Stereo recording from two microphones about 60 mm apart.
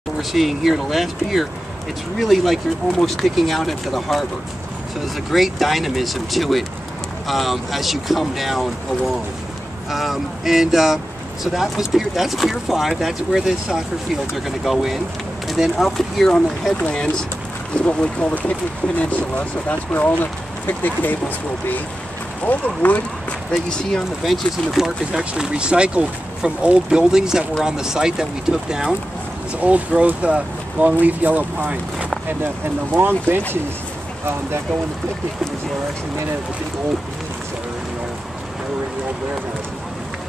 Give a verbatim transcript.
What we're seeing here, the last pier, it's really like you're almost sticking out into the harbor. So there's a great dynamism to it um, as you come down along. Um, and uh, so that was pier, that's Pier five, that's where the soccer fields are going to go in. And then up here on the headlands is what we call the Picnic Peninsula, so that's where all the picnic tables will be. All the wood that you see on the benches in the park is actually recycled from old buildings that were on the site that we took down. It's old growth uh, longleaf yellow pine. And the, and the long benches um, that go in the picnic peninsula are actually made out of the big old beams that are in the old, that were in the old warehouse.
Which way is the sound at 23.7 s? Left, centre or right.
Centre.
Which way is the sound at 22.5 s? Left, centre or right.
Left.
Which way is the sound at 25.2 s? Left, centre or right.
Centre.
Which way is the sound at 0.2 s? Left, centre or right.
Centre.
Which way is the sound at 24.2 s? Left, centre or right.
Centre.